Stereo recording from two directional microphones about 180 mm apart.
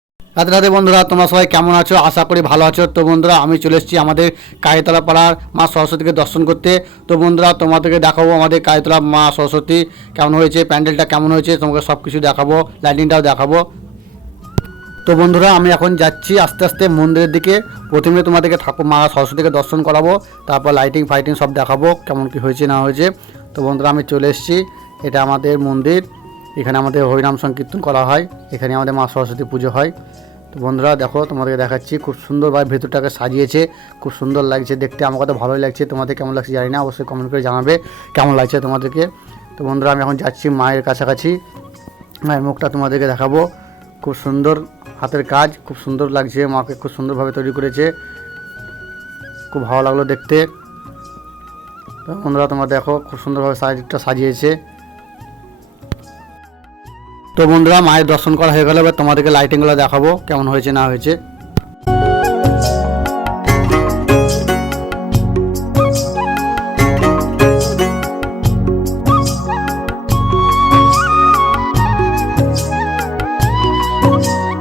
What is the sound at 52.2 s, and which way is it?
Speech, 10° right (ahead or behind).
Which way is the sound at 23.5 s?
20° right (ahead or behind).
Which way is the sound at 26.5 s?
30° right (ahead or behind).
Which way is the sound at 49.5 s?
15° right (ahead or behind).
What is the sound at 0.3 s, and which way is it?
A man's voice, 30° right (ahead or behind).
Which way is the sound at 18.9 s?
35° right (ahead or behind).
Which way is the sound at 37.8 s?
40° right (ahead or behind).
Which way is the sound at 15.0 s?
35° right (ahead or behind).